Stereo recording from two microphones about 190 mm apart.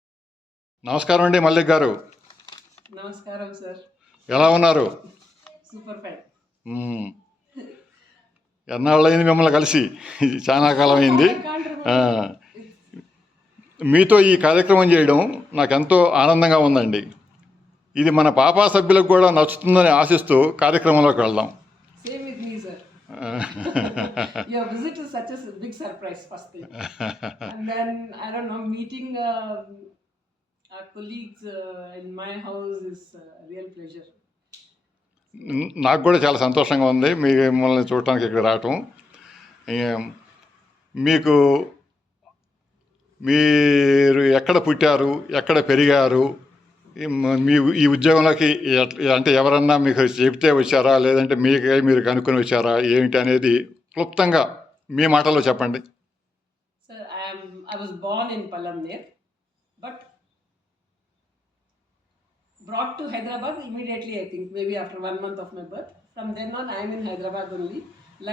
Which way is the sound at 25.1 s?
25° right (ahead or behind).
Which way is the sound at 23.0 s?
5° right (ahead or behind).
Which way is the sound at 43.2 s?
5° right (ahead or behind).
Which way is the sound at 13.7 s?
5° right (ahead or behind).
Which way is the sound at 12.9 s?
Centre (ahead or behind).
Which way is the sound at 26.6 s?
5° right (ahead or behind).